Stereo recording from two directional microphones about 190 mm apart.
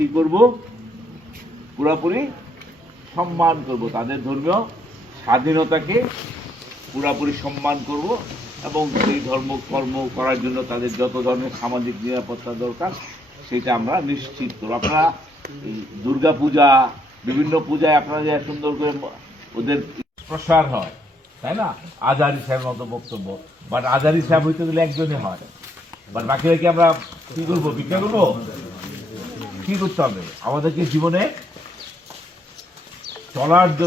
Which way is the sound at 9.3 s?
10° right (ahead or behind).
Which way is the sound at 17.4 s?
15° right (ahead or behind).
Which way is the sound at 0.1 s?
15° right (ahead or behind).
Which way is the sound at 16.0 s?
20° right (ahead or behind).